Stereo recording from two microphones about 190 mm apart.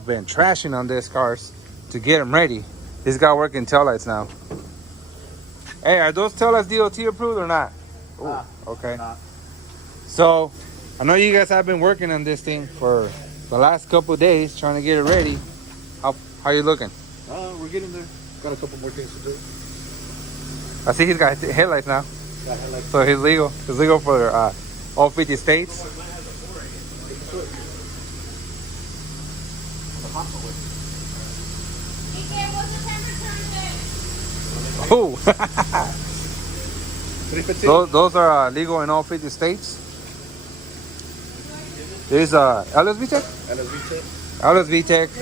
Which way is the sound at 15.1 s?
25° right (ahead or behind).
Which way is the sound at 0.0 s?
30° right (ahead or behind).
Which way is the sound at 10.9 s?
40° right (ahead or behind).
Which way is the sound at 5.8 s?
20° right (ahead or behind).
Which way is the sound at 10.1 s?
25° right (ahead or behind).